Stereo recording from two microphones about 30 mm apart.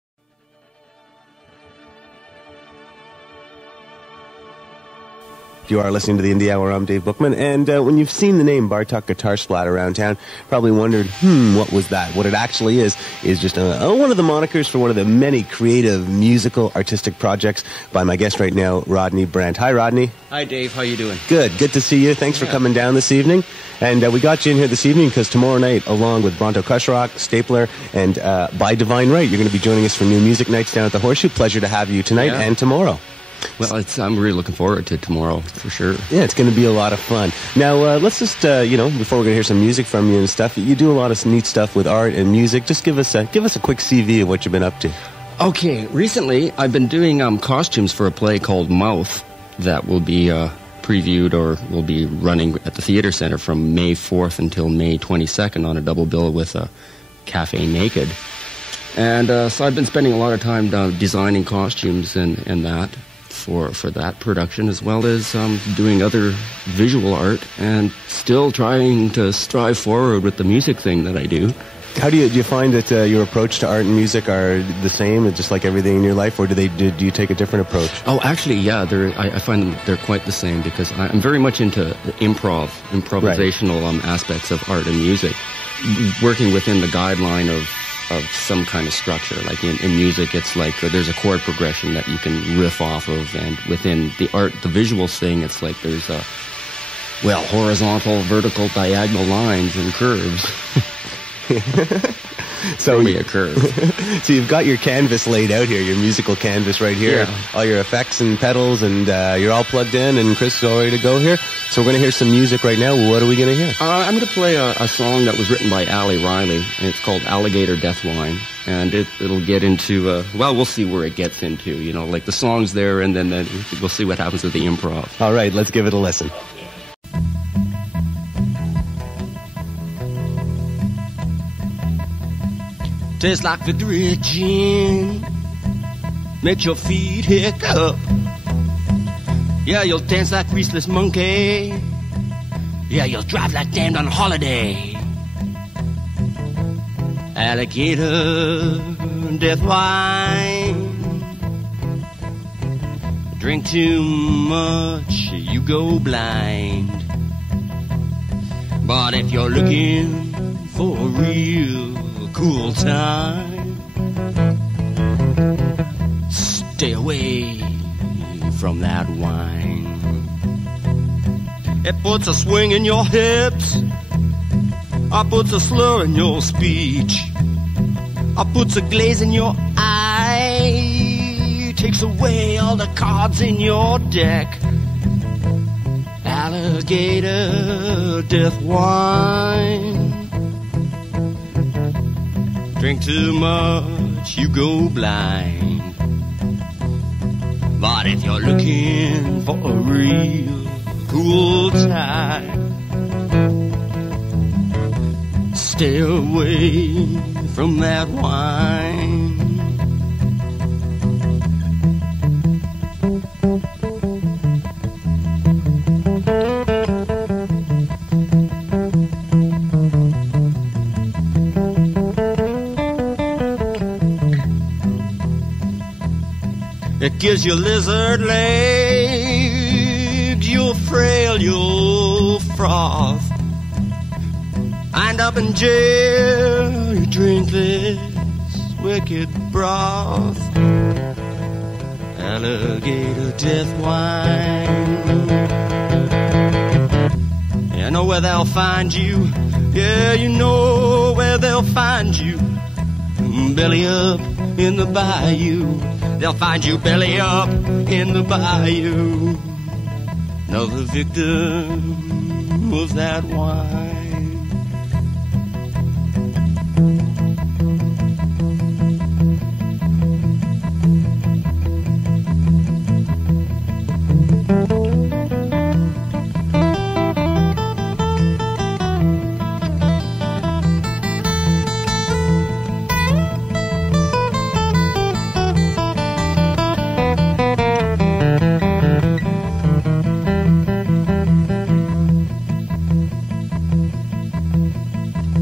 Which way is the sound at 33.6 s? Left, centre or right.
Right.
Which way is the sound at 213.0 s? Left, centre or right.
Centre.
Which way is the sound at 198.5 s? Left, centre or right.
Right.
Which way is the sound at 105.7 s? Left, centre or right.
Left.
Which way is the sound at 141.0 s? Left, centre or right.
Right.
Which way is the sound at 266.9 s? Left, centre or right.
Centre.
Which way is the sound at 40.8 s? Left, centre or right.
Centre.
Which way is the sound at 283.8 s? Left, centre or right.
Centre.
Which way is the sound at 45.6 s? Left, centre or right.
Centre.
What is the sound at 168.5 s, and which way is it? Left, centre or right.
Speech, centre.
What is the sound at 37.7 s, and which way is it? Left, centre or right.
Speech, left.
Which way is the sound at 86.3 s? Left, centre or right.
Left.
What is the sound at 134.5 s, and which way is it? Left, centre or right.
Music, right.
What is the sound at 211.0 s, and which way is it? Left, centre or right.
Music, centre.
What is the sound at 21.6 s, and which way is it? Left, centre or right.
Speech, right.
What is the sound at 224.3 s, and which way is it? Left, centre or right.
Music, centre.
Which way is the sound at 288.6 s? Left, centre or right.
Right.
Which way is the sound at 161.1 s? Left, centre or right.
Right.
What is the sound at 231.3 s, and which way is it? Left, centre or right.
Music, centre.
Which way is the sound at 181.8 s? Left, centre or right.
Right.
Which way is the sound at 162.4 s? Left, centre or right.
Centre.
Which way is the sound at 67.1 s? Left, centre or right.
Left.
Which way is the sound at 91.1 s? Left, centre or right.
Left.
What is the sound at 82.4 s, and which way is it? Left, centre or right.
Speech, centre.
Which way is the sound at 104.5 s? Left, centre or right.
Right.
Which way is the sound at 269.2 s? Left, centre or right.
Right.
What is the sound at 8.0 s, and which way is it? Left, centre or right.
Speech, right.